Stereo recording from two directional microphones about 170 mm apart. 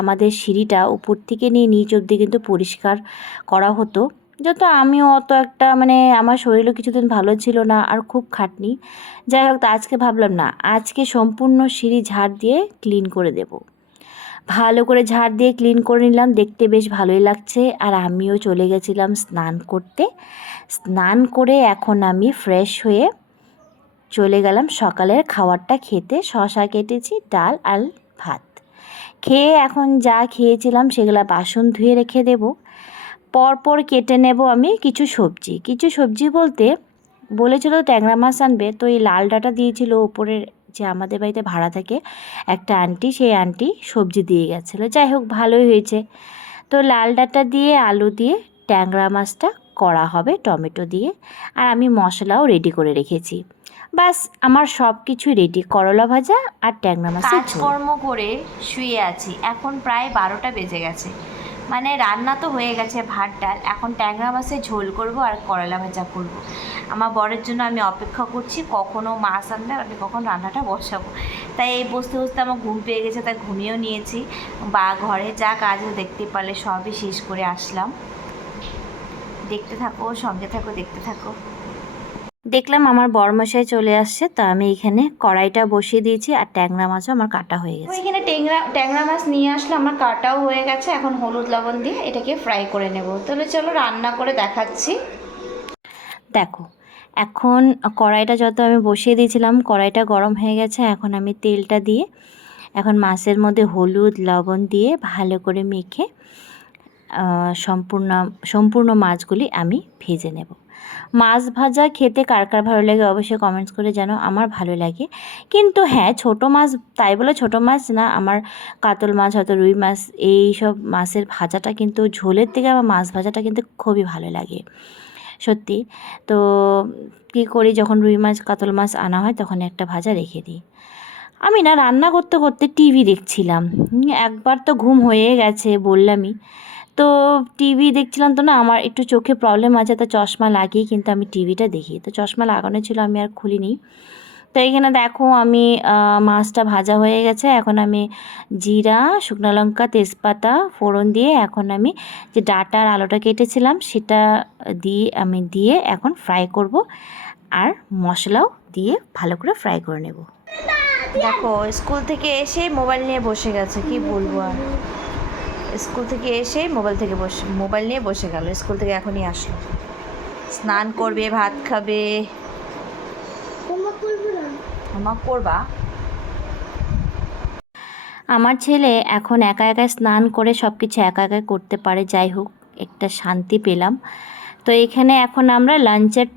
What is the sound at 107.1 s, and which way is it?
A woman's voice, 40° left (ahead or behind).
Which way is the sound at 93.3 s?
10° left (ahead or behind).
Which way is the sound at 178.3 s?
45° left (ahead or behind).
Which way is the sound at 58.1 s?
5° left (ahead or behind).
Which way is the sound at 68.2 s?
10° right (ahead or behind).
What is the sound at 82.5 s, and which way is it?
A woman's voice, 40° left (ahead or behind).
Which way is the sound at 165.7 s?
Centre (ahead or behind).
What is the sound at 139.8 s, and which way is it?
A woman's voice, 40° left (ahead or behind).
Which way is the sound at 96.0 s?
50° left (ahead or behind).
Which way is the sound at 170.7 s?
5° right (ahead or behind).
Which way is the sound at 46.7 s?
45° left (ahead or behind).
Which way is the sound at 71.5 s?
10° left (ahead or behind).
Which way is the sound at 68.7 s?
20° right (ahead or behind).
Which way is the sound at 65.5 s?
5° left (ahead or behind).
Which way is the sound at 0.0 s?
40° left (ahead or behind).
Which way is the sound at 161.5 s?
5° right (ahead or behind).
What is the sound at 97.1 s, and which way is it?
Speech, 45° left (ahead or behind).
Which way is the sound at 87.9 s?
15° left (ahead or behind).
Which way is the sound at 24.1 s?
40° left (ahead or behind).